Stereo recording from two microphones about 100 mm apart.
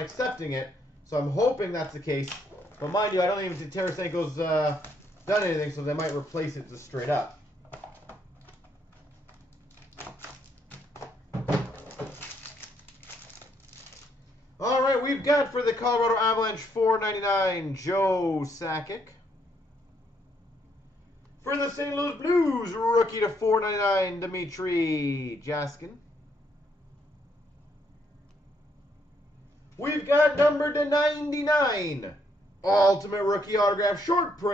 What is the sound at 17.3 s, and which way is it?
Speech, 35° left (ahead or behind).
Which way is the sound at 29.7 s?
30° left (ahead or behind).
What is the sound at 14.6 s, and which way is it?
A man's voice, 35° left (ahead or behind).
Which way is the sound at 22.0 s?
25° left (ahead or behind).